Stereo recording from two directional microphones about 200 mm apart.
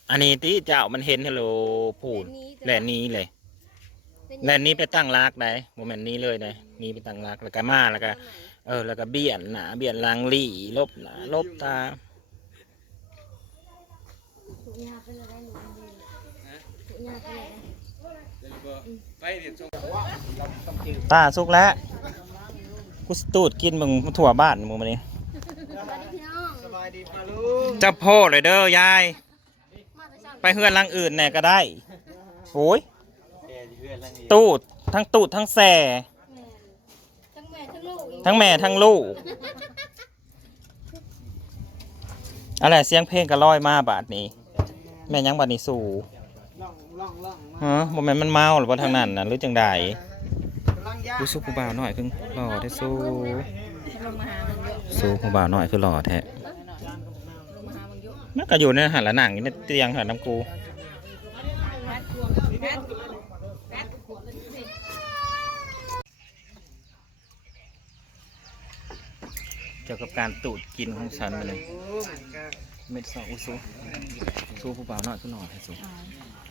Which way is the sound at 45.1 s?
15° left (ahead or behind).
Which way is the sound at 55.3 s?
40° left (ahead or behind).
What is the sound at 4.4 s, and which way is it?
Speech, 20° left (ahead or behind).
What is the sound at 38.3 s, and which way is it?
Speech, 5° right (ahead or behind).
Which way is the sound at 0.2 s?
20° left (ahead or behind).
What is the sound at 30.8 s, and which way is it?
Speech, 10° right (ahead or behind).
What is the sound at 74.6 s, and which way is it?
Speech, 5° right (ahead or behind).